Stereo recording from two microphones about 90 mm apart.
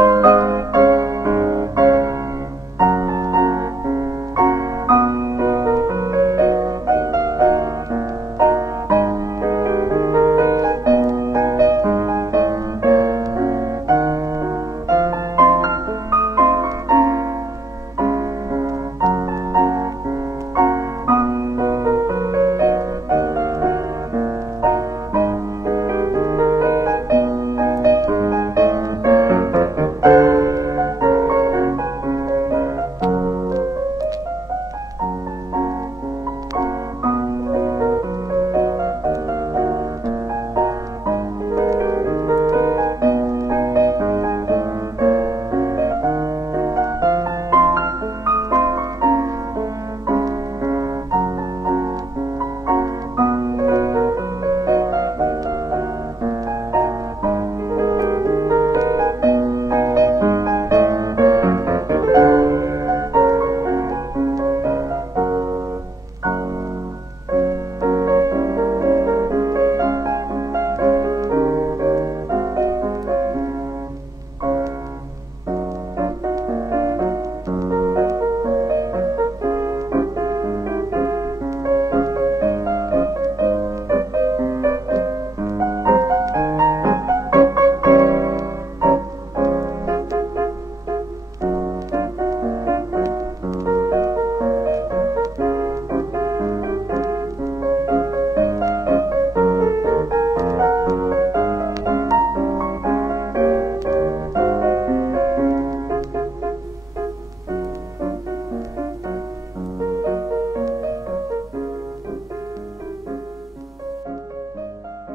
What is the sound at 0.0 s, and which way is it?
Music, 40° right (ahead or behind).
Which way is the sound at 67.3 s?
40° right (ahead or behind).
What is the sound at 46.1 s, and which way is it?
Music, 35° right (ahead or behind).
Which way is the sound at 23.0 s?
40° right (ahead or behind).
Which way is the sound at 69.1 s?
40° right (ahead or behind).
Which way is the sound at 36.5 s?
40° right (ahead or behind).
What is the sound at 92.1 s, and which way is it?
Music, 40° right (ahead or behind).